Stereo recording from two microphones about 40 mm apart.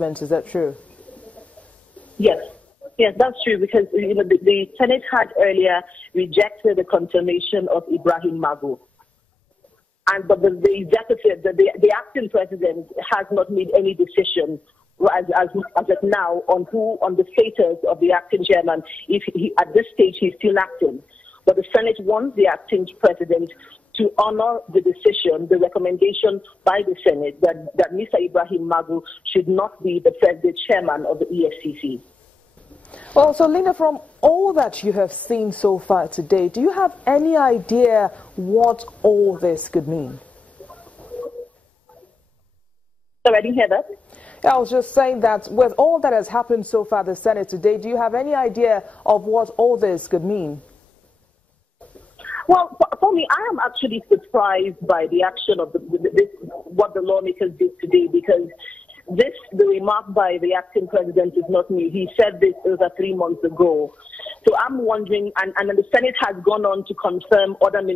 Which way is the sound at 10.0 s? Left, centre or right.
Left.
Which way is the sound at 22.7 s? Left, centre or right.
Left.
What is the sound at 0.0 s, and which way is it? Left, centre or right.
Bird, left.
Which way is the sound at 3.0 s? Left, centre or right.
Centre.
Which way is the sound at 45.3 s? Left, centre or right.
Left.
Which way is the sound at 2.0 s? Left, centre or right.
Left.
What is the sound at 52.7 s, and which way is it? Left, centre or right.
A man's voice, left.